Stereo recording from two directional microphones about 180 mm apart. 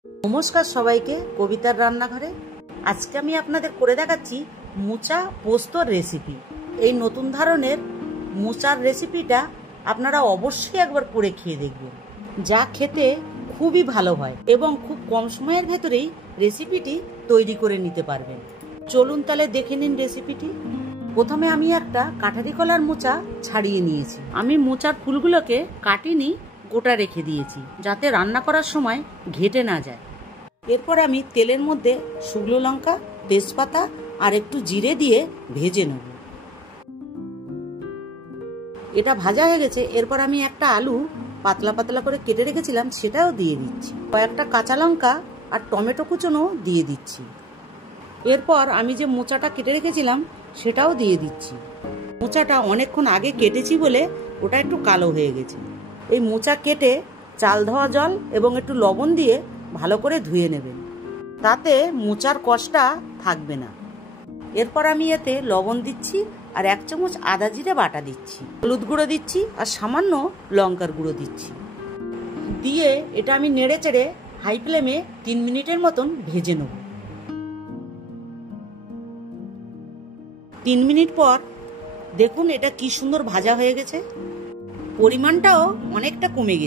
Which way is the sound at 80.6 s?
40° right (ahead or behind).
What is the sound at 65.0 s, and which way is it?
A woman's voice, 10° left (ahead or behind).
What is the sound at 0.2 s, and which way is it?
A woman's voice, 20° right (ahead or behind).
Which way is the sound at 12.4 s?
25° right (ahead or behind).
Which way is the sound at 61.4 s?
20° left (ahead or behind).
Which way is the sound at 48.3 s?
30° right (ahead or behind).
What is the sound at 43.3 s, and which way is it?
A woman's voice, 20° right (ahead or behind).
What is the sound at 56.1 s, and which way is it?
A woman's voice, 15° right (ahead or behind).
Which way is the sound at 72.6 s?
25° right (ahead or behind).